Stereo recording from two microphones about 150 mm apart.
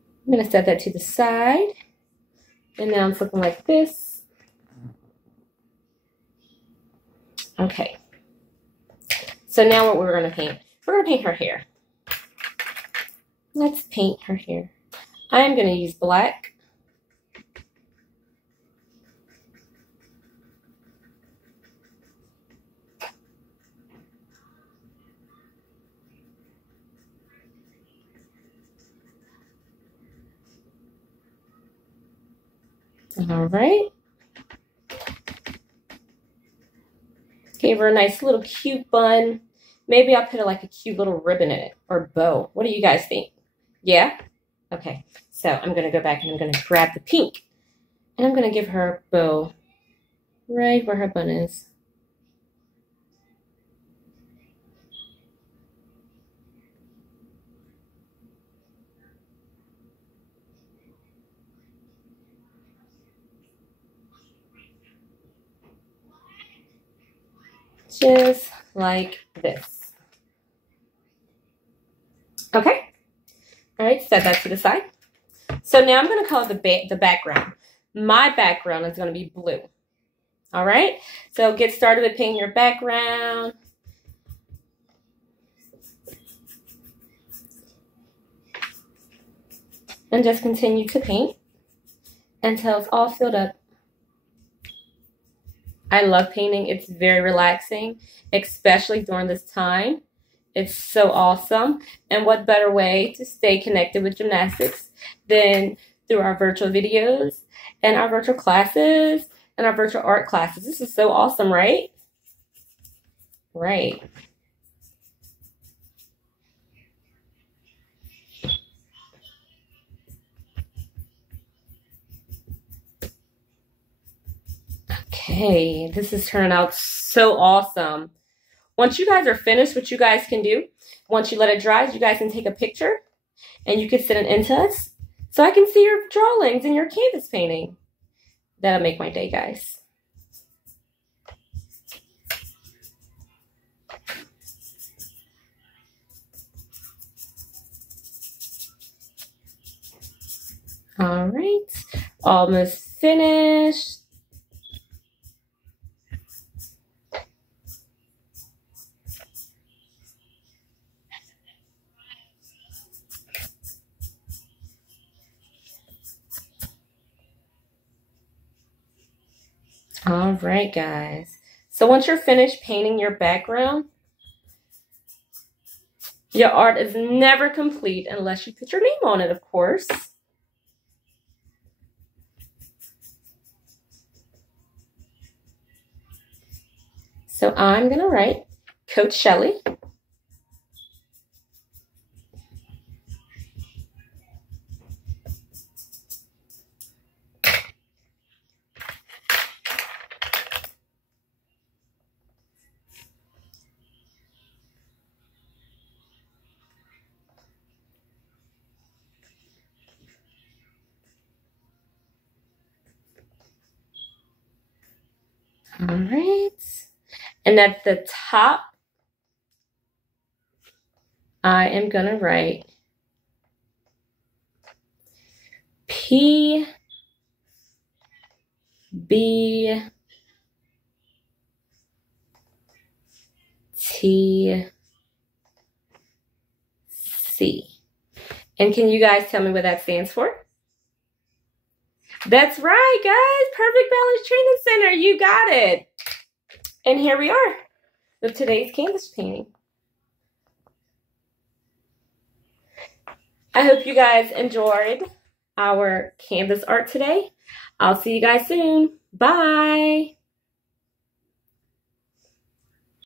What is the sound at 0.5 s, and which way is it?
A woman's voice, 5° left (ahead or behind).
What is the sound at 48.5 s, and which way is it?
Speech, 5° left (ahead or behind).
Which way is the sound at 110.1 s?
5° left (ahead or behind).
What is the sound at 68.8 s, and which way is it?
Speech, 25° right (ahead or behind).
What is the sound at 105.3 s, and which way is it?
A woman's voice, 5° left (ahead or behind).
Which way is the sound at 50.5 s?
5° left (ahead or behind).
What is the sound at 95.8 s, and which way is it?
A woman's voice, 5° left (ahead or behind).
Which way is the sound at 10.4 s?
10° left (ahead or behind).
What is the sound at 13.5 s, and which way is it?
A child's voice, 10° left (ahead or behind).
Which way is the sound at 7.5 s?
5° left (ahead or behind).